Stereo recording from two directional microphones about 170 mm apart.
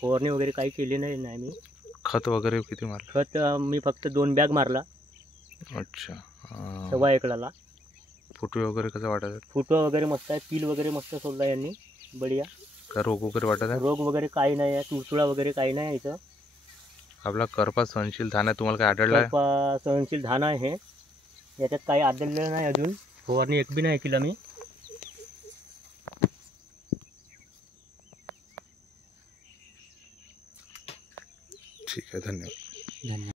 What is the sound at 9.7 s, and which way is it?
Speech, 15° right (ahead or behind).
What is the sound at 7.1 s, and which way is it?
Speech, 35° right (ahead or behind).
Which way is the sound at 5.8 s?
Centre (ahead or behind).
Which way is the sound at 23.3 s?
70° right (ahead or behind).